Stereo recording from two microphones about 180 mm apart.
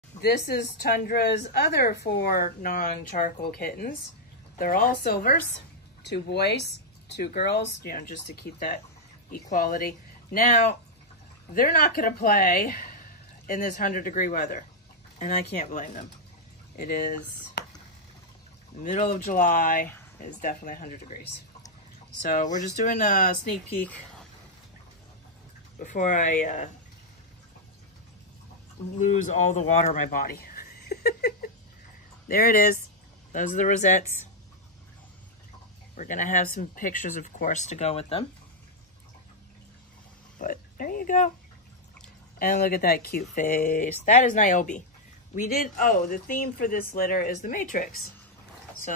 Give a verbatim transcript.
This is Tundra's other four non-charcoal kittens. They're all silvers, two boys, two girls, you know, just to keep that equality. Now, they're not gonna play in this one hundred degree weather, and I can't blame them. It is the middle of July, it's definitely one hundred degrees. So we're just doing a sneak peek before I uh, lose all the water in my body. There it is. Those are the rosettes. We're gonna have some pictures, of course, to go with them. But there you go. And look at that cute face. That is Niobe. We did, oh, the theme for this litter is the Matrix.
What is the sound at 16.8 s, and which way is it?
Speech, 45° left (ahead or behind).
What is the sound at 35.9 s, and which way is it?
Speech, 45° left (ahead or behind).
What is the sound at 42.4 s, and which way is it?
Speech, 55° left (ahead or behind).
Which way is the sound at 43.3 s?
45° left (ahead or behind).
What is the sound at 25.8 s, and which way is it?
Speech, 45° left (ahead or behind).